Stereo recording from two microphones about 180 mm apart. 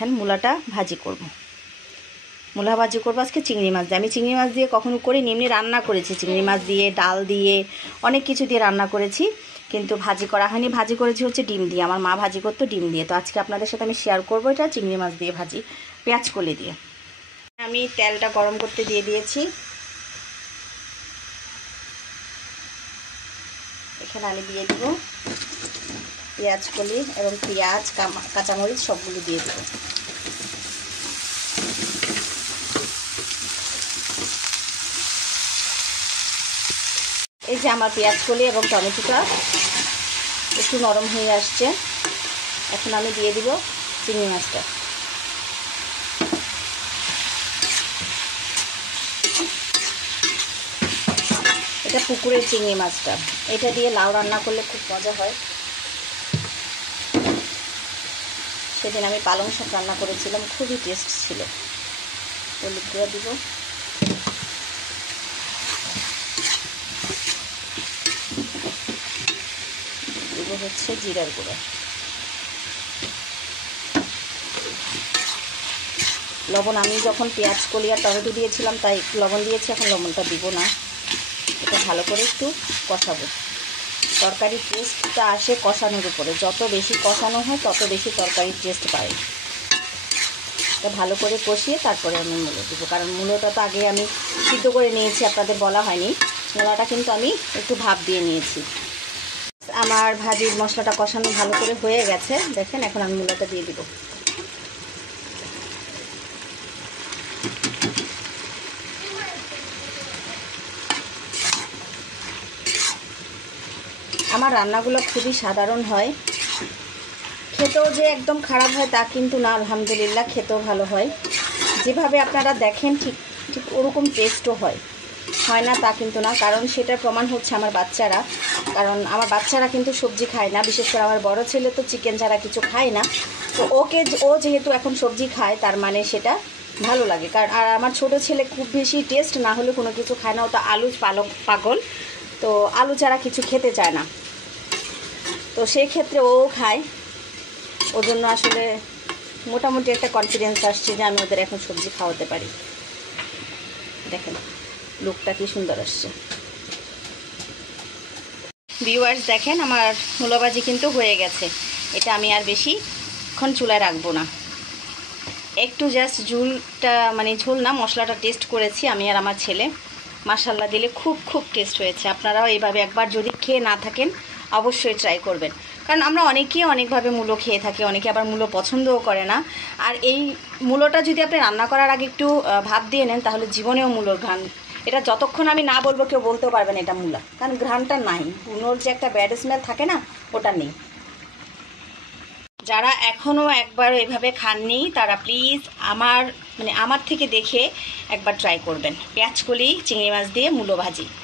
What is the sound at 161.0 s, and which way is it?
Speech, centre (ahead or behind).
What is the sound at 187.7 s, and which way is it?
A woman's voice, 10° left (ahead or behind).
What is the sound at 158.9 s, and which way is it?
Speech, centre (ahead or behind).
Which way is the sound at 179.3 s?
10° right (ahead or behind).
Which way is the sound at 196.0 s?
Centre (ahead or behind).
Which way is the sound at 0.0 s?
5° right (ahead or behind).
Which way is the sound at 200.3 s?
5° left (ahead or behind).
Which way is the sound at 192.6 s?
5° left (ahead or behind).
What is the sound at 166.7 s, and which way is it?
A woman's voice, 5° right (ahead or behind).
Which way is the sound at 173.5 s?
5° right (ahead or behind).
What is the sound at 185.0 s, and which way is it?
Speech, centre (ahead or behind).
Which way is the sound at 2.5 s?
10° right (ahead or behind).